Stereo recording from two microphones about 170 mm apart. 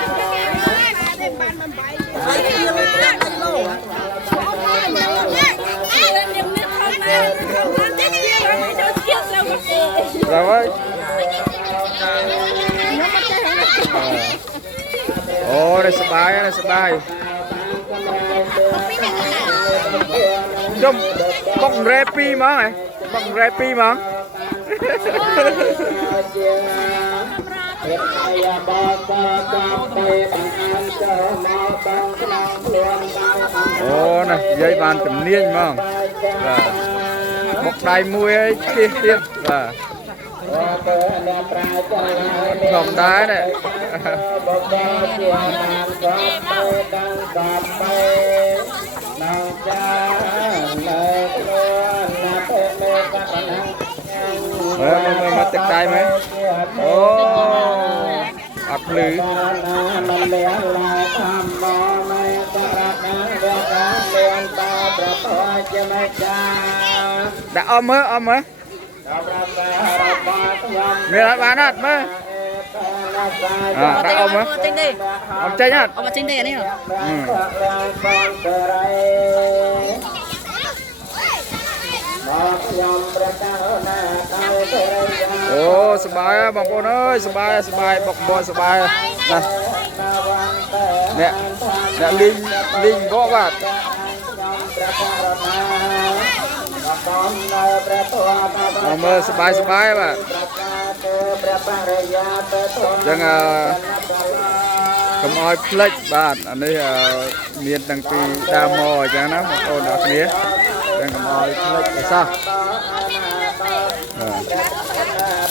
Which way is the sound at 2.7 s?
70° right (ahead or behind).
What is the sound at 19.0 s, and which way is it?
Children playing, 5° left (ahead or behind).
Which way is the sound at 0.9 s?
40° left (ahead or behind).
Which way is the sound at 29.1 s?
50° right (ahead or behind).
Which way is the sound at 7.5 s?
60° left (ahead or behind).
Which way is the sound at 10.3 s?
10° right (ahead or behind).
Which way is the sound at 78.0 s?
90° right.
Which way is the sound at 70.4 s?
45° right (ahead or behind).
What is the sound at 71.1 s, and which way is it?
Speech, 10° right (ahead or behind).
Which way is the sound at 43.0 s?
5° right (ahead or behind).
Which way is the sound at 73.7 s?
10° right (ahead or behind).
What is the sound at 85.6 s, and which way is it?
Speech, 5° right (ahead or behind).